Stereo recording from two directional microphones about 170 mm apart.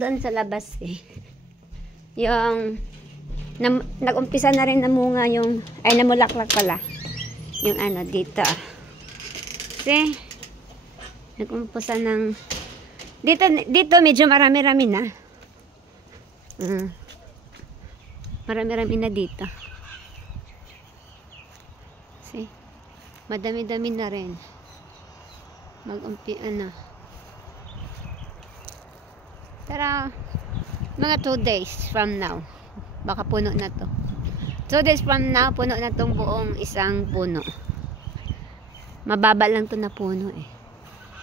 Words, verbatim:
Doon sa labas eh. Yung nag-umpisa na rin namunga yung, ay namulaklak pala. Yung ano dito. Kasi nag-umpisa ng dito, dito medyo marami-rami na. Uh, marami-rami na dito. See? Madami-dami na rin. Mag-umpi, ano. Pero, mga two days from now, baka puno na to. two days from now, puno na tong buong isang puno. Mababa lang to na puno eh.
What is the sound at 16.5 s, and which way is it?
Speech, 15° right (ahead or behind).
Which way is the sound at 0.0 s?
5° right (ahead or behind).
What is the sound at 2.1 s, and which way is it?
A woman's voice, 5° left (ahead or behind).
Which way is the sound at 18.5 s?
5° right (ahead or behind).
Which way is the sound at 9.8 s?
10° right (ahead or behind).